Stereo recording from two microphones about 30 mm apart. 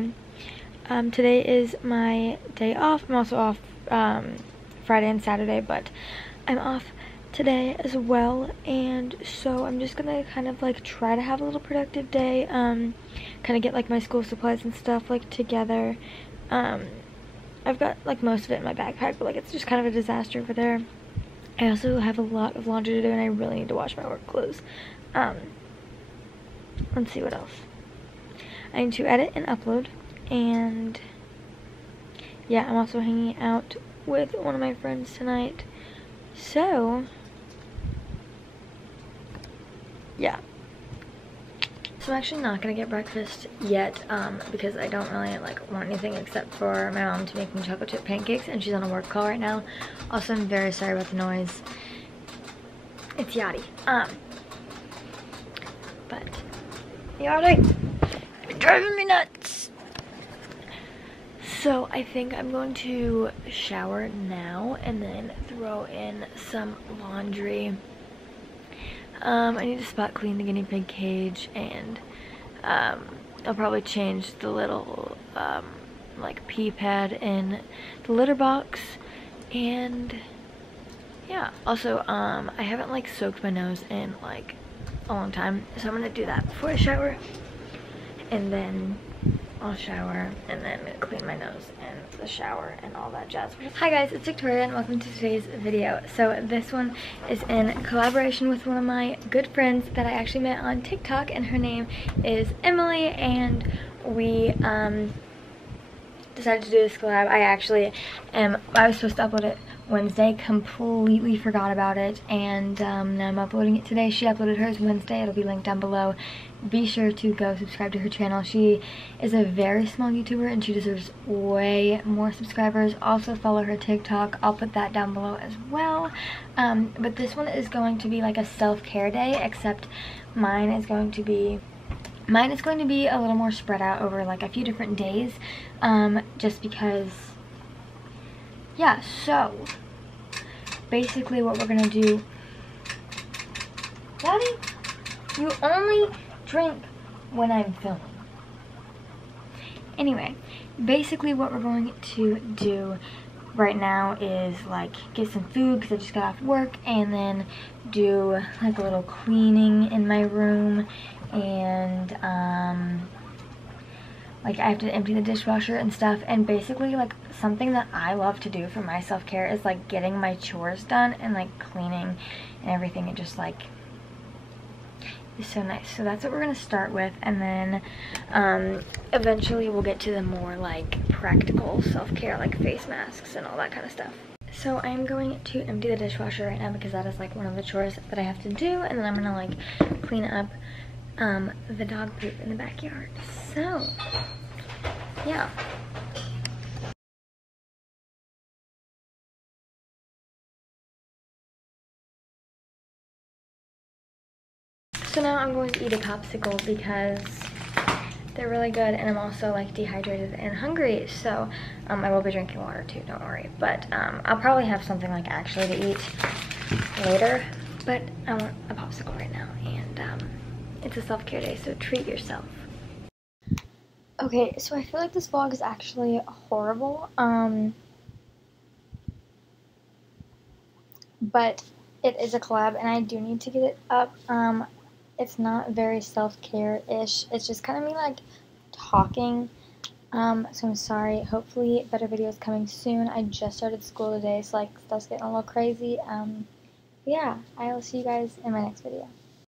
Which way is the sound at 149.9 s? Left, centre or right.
Centre.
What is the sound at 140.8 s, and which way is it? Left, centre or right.
A woman's voice, centre.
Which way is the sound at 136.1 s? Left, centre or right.
Centre.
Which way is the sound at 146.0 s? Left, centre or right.
Centre.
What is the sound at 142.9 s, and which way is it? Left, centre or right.
Mechanisms, centre.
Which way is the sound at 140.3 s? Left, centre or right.
Centre.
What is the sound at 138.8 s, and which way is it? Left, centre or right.
A woman's voice, centre.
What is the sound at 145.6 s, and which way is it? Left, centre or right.
Speech, left.